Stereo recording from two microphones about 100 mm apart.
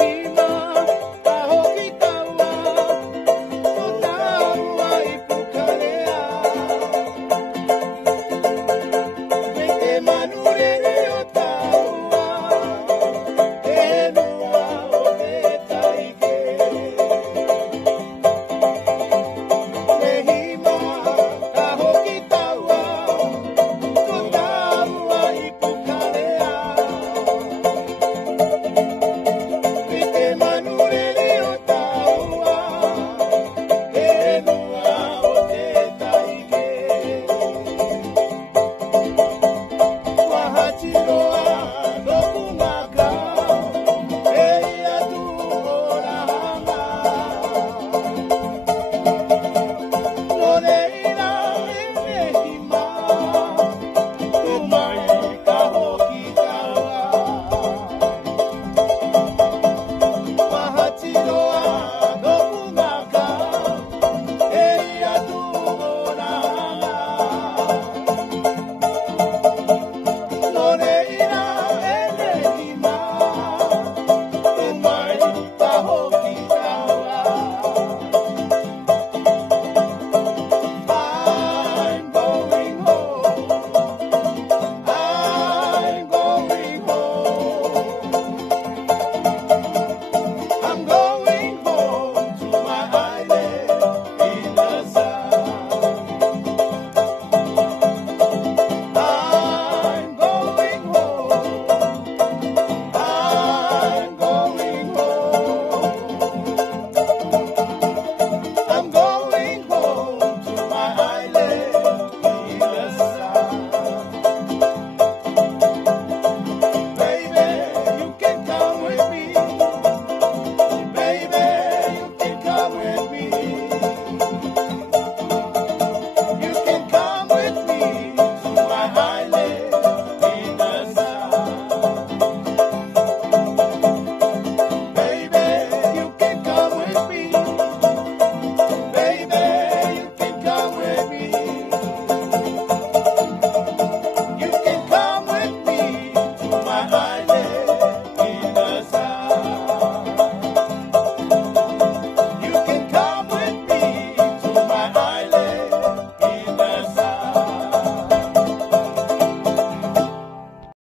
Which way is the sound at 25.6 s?
25° left (ahead or behind).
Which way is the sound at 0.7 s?
25° left (ahead or behind).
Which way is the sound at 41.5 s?
25° left (ahead or behind).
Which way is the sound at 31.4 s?
30° left (ahead or behind).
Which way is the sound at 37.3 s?
25° left (ahead or behind).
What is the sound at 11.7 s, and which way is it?
Music, 25° left (ahead or behind).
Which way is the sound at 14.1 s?
25° left (ahead or behind).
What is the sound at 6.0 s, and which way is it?
Music, 25° left (ahead or behind).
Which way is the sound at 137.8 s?
25° left (ahead or behind).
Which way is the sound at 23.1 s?
25° left (ahead or behind).